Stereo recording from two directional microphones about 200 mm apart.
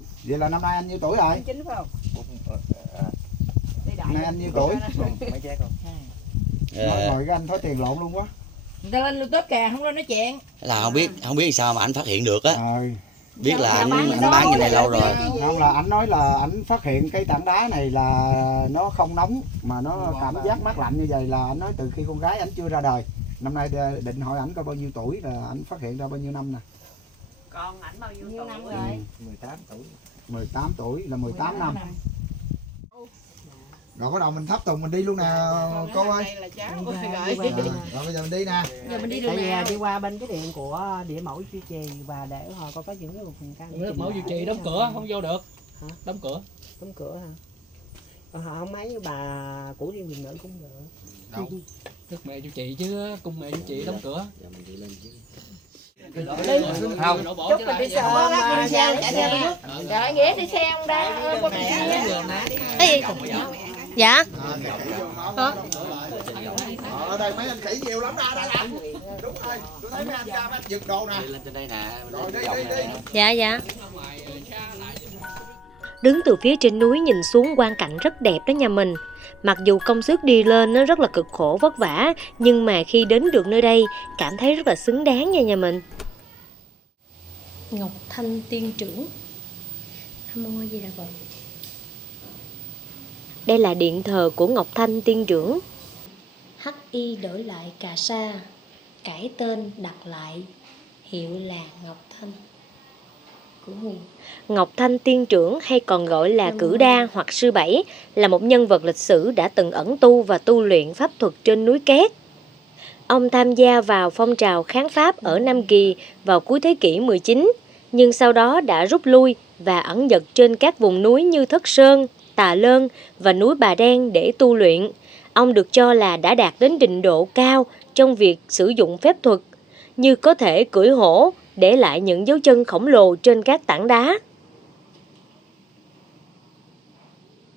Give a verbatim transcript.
Vậy là năm nay anh nhiêu tuổi rồi? chín phải không? Nay anh nhiêu tuổi? Mấy trái không? Nói rồi cái anh thấy tiền lộn luôn quá. Người ta lên YouTube kìa, không lên nói chuyện. Là không biết, không biết sao mà anh phát hiện được á. À. Biết là anh, anh bán cái này lâu rồi. Không, là anh nói là anh phát hiện cái tảng đá này là nó không nóng mà nó cảm giác mát lạnh như vậy, là anh nói từ khi con gái anh chưa ra đời. Năm nay định hỏi ảnh coi bao nhiêu tuổi là anh phát hiện ra bao nhiêu năm nè. Con ảnh bao nhiêu, nhiêu năm rồi? Ừ. mười tám tuổi. mười tám tuổi là mười tám năm. Rồi bắt đầu mình thắp tùng mình đi luôn nè cô ơi. Đây là cháu. Rồi. Rồi. Rồi bây giờ mình đi nè. Giờ mình đi đường nào? Đi qua bên cái điện của địa mẫu duy trì và để hồi coi có những cái phần căn. Địa mẫu duy trì đóng cửa không vô được. Hả? Đóng cửa. Đóng cửa hả? Còn họ không mấy bà của riêng mình nữa cũng được. Đâu? Tức mẹ duy trì chứ cung mẹ duy trì đóng cửa. Giờ mình đi lên chứ. Không, chúc mình đi sớm mà sao chạy theo nước. Rồi ghé đi xe ông đó qua bên kia. Dạ. Hả? Ở đây mấy anh khỉ nhiều lắm ra đây nè. Đúng rồi, tôi thấy mấy anh ra mấy anh giật đồ nè. Lên trên đây nè. Rồi đi đi đi. Dạ dạ. Đứng từ phía trên núi nhìn xuống quang cảnh rất đẹp đó nhà mình. Mặc dù công sức đi lên nó rất là cực khổ vất vả, nhưng mà khi đến được nơi đây cảm thấy rất là xứng đáng nha nhà mình. Ngọc Thanh Tiên Trưởng. Nam mô gì là vậy? Đây là điện thờ của Ngọc Thanh Tiên Trưởng. Hắc y đổi lại cà sa, cải tên đặt lại, hiệu là Ngọc Thanh. Ngọc Thanh Tiên Trưởng hay còn gọi là Cử Đa hoặc Sư Bảy là một nhân vật lịch sử đã từng ẩn tu và tu luyện pháp thuật trên núi Két. Ông tham gia vào phong trào kháng Pháp ở Nam Kỳ vào cuối thế kỷ mười chín, nhưng sau đó đã rút lui và ẩn dật trên các vùng núi như Thất Sơn, Tà Lơn và núi Bà Đen để tu luyện. Ông được cho là đã đạt đến trình độ cao trong việc sử dụng phép thuật, như có thể cưỡi hổ, để lại những dấu chân khổng lồ trên các tảng đá.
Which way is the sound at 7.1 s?
40° left (ahead or behind).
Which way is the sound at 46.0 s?
30° right (ahead or behind).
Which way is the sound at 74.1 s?
35° right (ahead or behind).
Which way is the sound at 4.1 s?
45° left (ahead or behind).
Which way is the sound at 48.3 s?
30° left (ahead or behind).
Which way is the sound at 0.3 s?
40° left (ahead or behind).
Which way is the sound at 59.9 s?
30° left (ahead or behind).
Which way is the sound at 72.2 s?
35° right (ahead or behind).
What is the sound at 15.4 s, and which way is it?
Speech, 40° left (ahead or behind).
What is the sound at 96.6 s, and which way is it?
A woman's voice, 20° left (ahead or behind).